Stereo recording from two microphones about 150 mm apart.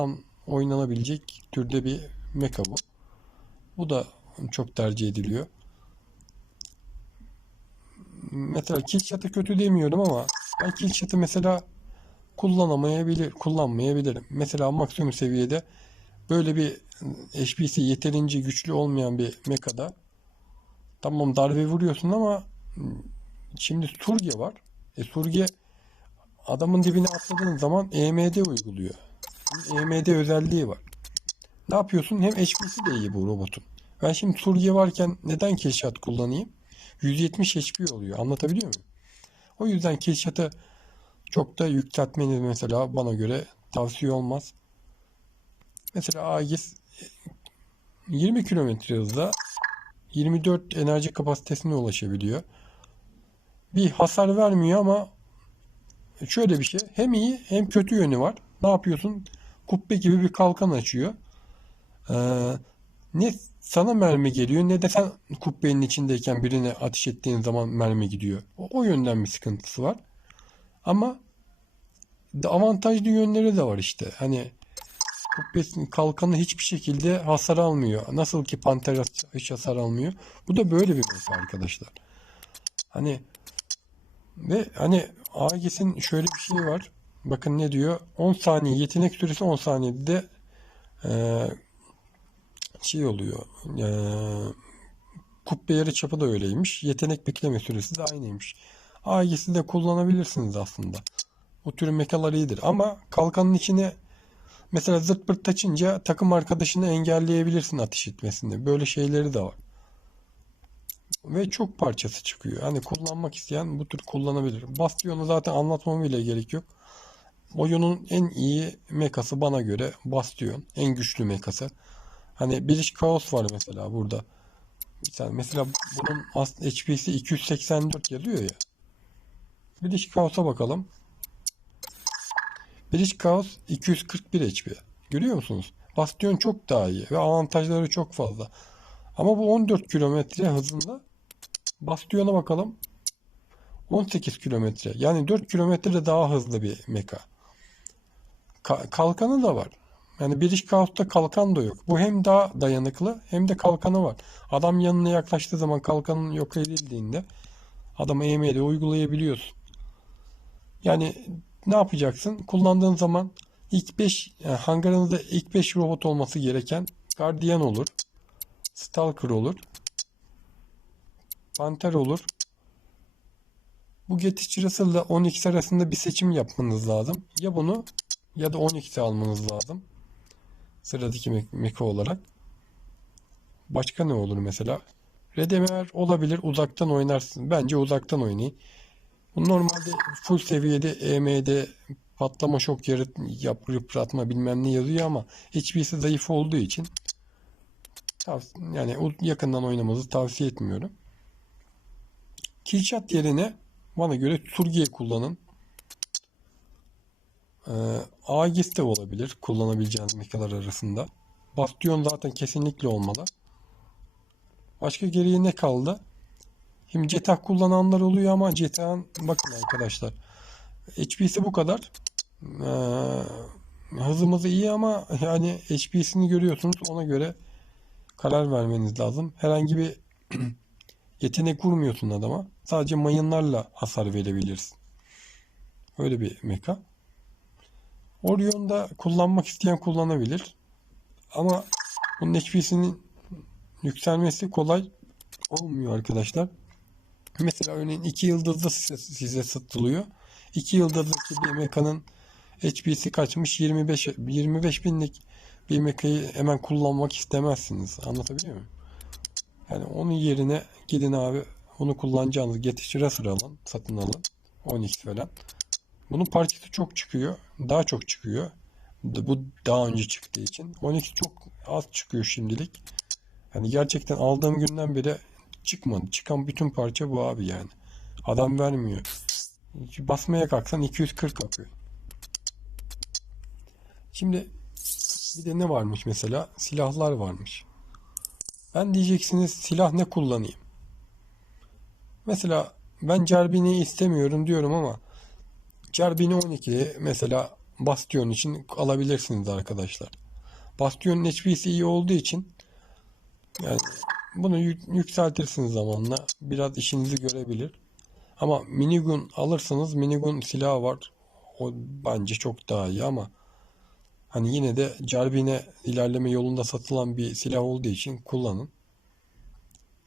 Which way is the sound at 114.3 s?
Centre (ahead or behind).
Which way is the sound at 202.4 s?
Centre (ahead or behind).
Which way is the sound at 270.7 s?
15° right (ahead or behind).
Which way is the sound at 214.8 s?
Centre (ahead or behind).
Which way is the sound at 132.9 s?
Centre (ahead or behind).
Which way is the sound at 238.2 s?
Centre (ahead or behind).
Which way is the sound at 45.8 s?
5° left (ahead or behind).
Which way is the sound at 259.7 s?
Centre (ahead or behind).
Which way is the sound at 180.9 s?
Centre (ahead or behind).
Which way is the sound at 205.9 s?
Centre (ahead or behind).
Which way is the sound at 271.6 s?
Centre (ahead or behind).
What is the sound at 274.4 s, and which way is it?
Speech, centre (ahead or behind).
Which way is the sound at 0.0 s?
Centre (ahead or behind).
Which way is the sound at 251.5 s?
Centre (ahead or behind).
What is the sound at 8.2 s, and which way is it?
Speech, centre (ahead or behind).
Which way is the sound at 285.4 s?
10° left (ahead or behind).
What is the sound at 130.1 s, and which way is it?
Speech, centre (ahead or behind).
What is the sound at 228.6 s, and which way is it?
Speech, centre (ahead or behind).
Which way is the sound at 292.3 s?
5° left (ahead or behind).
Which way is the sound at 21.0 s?
Centre (ahead or behind).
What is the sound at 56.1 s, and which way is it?
Speech, centre (ahead or behind).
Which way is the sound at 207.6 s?
Centre (ahead or behind).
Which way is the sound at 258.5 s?
Centre (ahead or behind).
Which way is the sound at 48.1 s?
5° left (ahead or behind).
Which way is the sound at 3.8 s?
Centre (ahead or behind).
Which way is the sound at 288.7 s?
5° left (ahead or behind).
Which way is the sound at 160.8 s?
5° left (ahead or behind).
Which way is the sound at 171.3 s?
Centre (ahead or behind).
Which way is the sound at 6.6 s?
Centre (ahead or behind).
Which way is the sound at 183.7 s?
Centre (ahead or behind).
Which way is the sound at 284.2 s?
5° left (ahead or behind).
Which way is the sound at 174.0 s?
Centre (ahead or behind).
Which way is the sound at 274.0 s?
15° right (ahead or behind).